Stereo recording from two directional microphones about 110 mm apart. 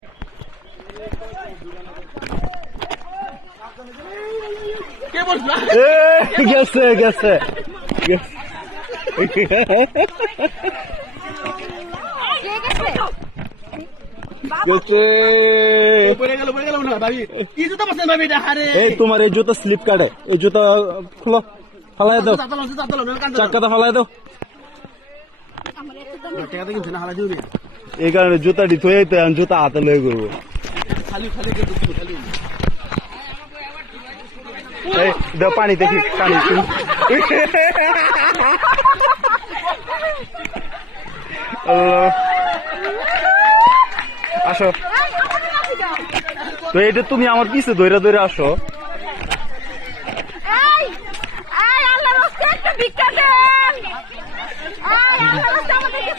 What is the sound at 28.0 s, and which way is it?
A man's voice, 90° right.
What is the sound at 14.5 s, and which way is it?
Speech, 40° right (ahead or behind).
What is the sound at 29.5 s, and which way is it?
A man's voice, 90° right.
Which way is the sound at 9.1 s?
90° right.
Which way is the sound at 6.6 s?
90° right.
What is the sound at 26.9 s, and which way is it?
Speech, 20° right (ahead or behind).